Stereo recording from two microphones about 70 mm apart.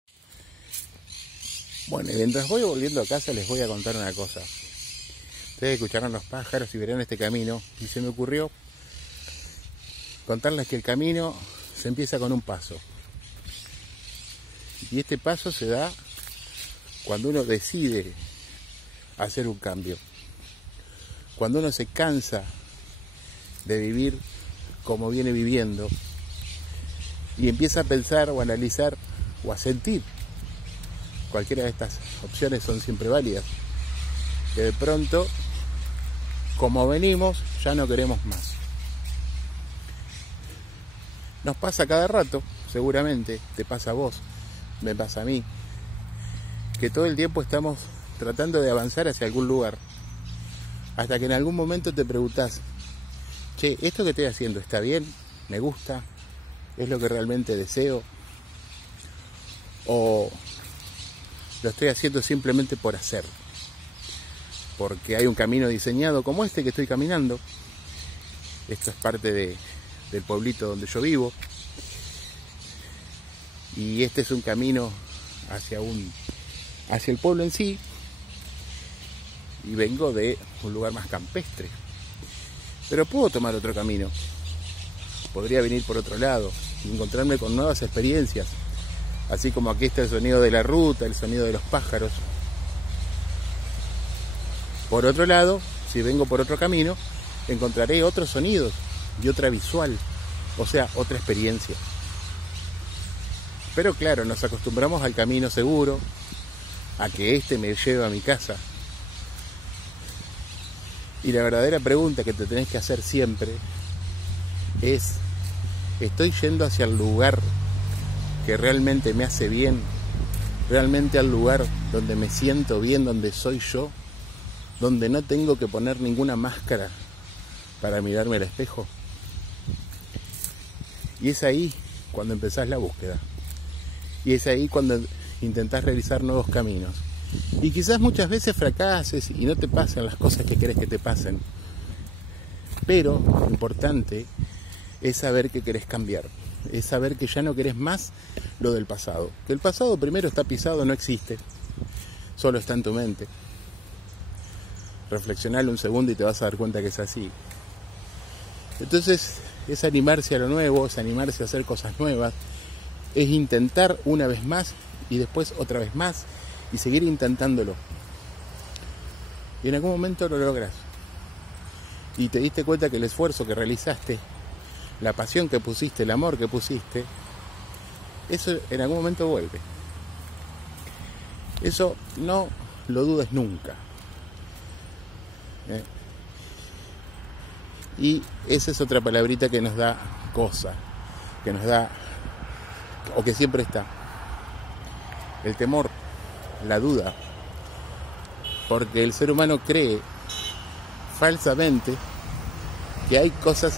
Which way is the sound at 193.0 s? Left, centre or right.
Left.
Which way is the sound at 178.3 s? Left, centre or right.
Left.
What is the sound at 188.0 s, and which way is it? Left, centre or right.
Speech, left.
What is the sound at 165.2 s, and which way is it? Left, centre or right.
Speech, left.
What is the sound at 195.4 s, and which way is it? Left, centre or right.
Speech, left.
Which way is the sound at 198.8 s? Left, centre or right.
Left.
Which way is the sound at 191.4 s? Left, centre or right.
Left.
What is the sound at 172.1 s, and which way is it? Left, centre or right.
Speech, left.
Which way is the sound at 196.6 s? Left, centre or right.
Left.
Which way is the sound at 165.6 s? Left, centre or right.
Left.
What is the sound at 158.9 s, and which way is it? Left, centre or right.
Speech, left.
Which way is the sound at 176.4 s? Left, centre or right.
Left.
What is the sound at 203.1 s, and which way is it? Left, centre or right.
Speech, left.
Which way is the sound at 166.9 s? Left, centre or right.
Left.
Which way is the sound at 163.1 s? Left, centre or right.
Left.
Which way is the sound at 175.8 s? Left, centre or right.
Left.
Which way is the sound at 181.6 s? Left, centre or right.
Left.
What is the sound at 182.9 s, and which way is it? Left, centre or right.
Speech, left.